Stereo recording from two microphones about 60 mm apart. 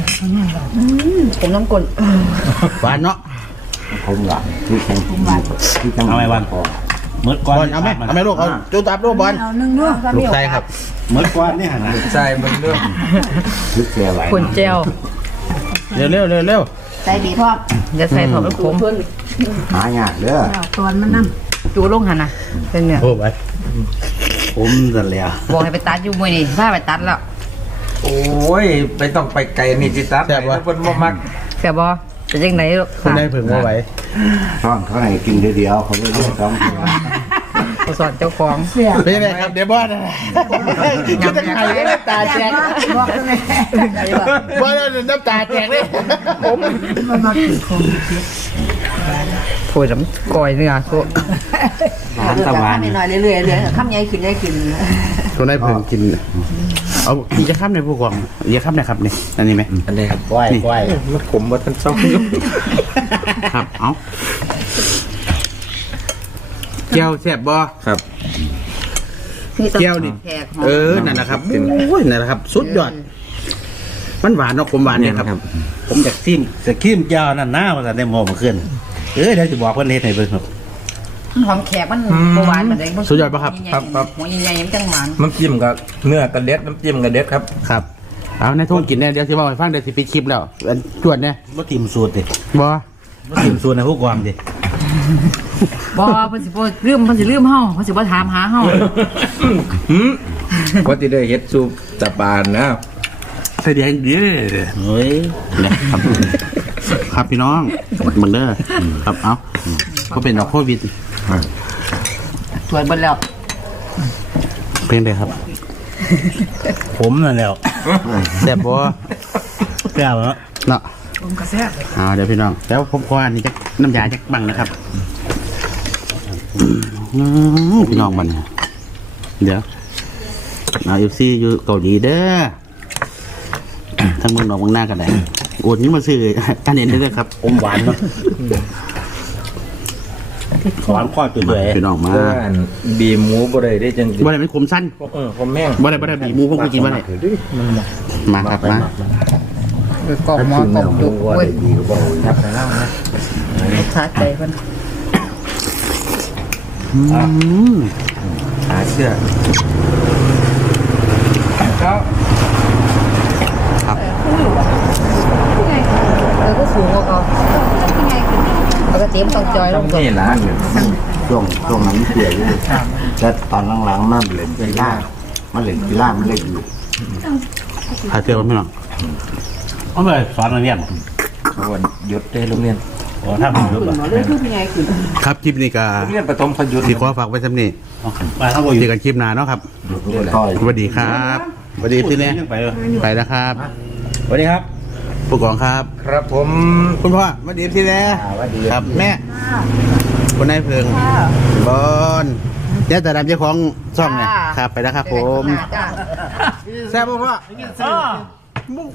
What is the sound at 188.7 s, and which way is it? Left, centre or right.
A man's voice, right.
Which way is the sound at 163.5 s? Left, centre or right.
Right.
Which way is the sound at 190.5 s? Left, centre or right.
Right.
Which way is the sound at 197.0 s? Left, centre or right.
Left.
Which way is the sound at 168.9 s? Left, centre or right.
Left.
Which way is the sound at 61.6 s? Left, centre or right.
Centre.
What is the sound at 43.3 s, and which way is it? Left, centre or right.
Speech, right.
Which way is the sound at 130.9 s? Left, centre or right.
Left.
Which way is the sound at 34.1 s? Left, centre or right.
Right.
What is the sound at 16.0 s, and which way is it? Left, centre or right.
Speech, left.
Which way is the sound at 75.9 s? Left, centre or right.
Left.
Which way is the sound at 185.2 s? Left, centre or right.
Right.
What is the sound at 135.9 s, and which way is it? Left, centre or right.
Speech, left.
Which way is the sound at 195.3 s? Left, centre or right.
Left.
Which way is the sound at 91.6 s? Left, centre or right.
Right.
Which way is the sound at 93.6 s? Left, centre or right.
Right.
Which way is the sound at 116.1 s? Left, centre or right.
Left.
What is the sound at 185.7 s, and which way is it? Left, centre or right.
A man's voice, right.